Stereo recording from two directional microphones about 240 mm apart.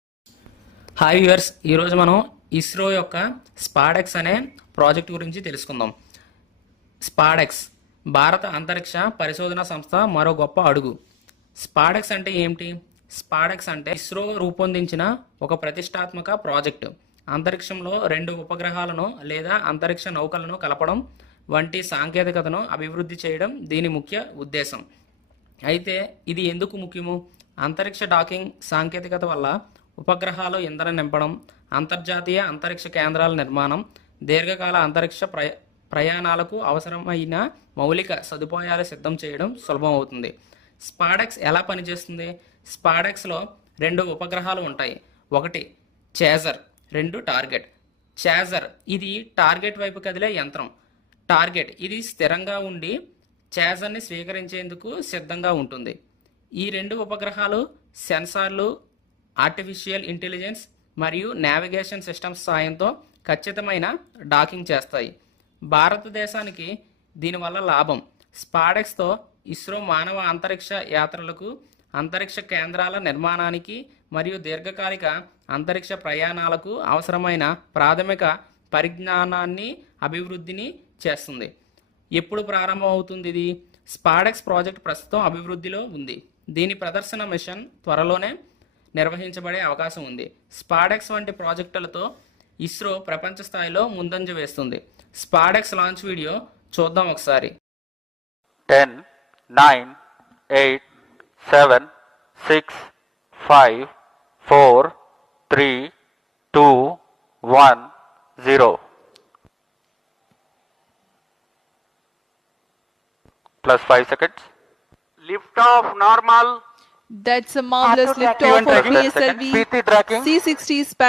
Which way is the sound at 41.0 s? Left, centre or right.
Left.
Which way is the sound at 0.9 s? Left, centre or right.
Left.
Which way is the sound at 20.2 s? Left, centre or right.
Left.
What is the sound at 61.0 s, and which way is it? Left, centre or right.
Speech, left.